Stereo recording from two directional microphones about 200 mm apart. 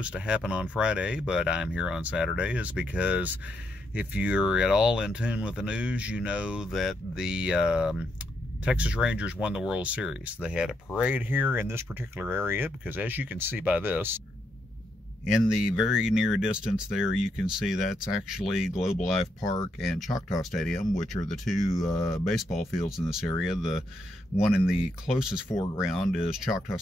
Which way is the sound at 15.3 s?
Centre (ahead or behind).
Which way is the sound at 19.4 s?
15° left (ahead or behind).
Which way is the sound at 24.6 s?
5° right (ahead or behind).